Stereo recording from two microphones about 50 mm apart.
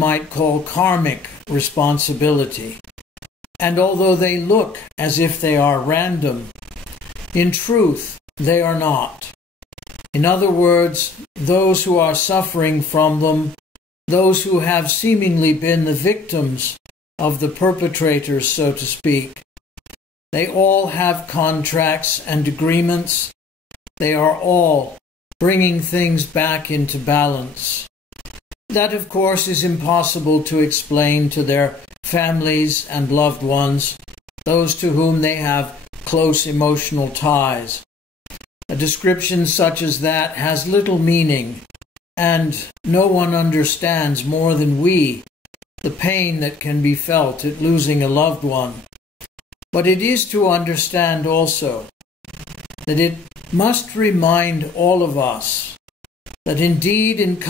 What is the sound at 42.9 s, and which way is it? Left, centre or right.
Speech, left.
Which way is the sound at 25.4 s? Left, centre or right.
Left.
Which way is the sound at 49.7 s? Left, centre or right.
Left.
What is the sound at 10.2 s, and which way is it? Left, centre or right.
A man's voice, left.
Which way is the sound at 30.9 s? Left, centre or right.
Left.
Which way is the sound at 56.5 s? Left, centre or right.
Left.